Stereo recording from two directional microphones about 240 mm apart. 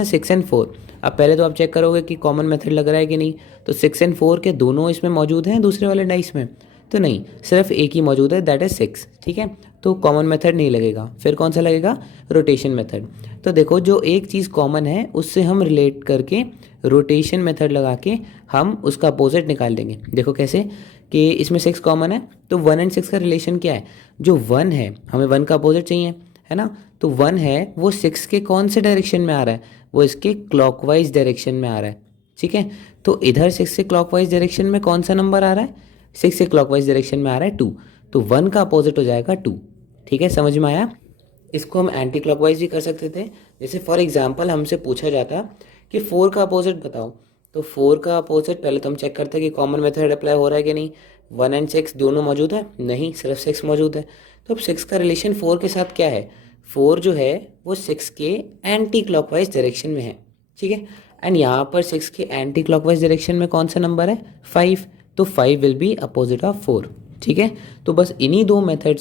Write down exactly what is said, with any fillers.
Six and four. अब पहले तो आप चेक करोगे कि कॉमन मेथड लग रहा है कि नहीं, तो सिक्स एंड फोर के दोनों इसमें मौजूद हैं दूसरे वाले डाइस में, तो नहीं, सिर्फ एक ही मौजूद है, दैट इज सिक्स। ठीक है, तो कॉमन मेथड नहीं लगेगा। फिर कौन सा लगेगा? Rotation method. तो देखो जो एक चीज़ कॉमन है उससे हम रिलेट करके रोटेशन मेथड लगा के हम उसका अपोजिट निकाल लेंगे। देखो कैसे कि इसमें सिक्स कॉमन है, तो वन एंड सिक्स का रिलेशन क्या है? जो वन है, हमें वन का अपोजिट चाहिए है ना, तो वन है वो सिक्स के कौन से डायरेक्शन में आ रहा है? वो इसके क्लॉकवाइज डायरेक्शन में आ रहा है। ठीक है, तो इधर सिक्स से क्लॉकवाइज डायरेक्शन में कौन सा नंबर आ रहा है? सिक्स से क्लॉकवाइज डायरेक्शन में आ रहा है टू, तो वन का अपोजिट हो जाएगा टू। ठीक है, समझ में आया? इसको हम एंटी क्लॉकवाइज भी कर सकते थे। जैसे फॉर एग्जांपल हमसे पूछा जाता कि फोर का अपोजिट बताओ, तो फोर का अपोजिट पहले तो हम चेक करते हैं कि कॉमन मेथड अप्लाई हो रहा है कि नहीं। वन एंड सिक्स दोनों मौजूद है? नहीं, सिर्फ सिक्स मौजूद है। तो अब सिक्स का रिलेशन फोर के साथ क्या है? फोर जो है वो सिक्स के एंटी क्लॉकवाइज डायरेक्शन में है। ठीक है, एंड यहाँ पर सिक्स के एंटी क्लॉकवाइज डायरेक्शन में कौन सा नंबर है? फाइव, तो five will be opposite of four. ठीक है, तो बस इन्हीं दो मेथड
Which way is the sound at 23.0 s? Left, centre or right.
Left.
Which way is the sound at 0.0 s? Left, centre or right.
Left.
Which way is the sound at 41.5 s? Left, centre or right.
Centre.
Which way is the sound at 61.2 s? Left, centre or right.
Left.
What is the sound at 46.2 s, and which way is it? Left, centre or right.
Speech, left.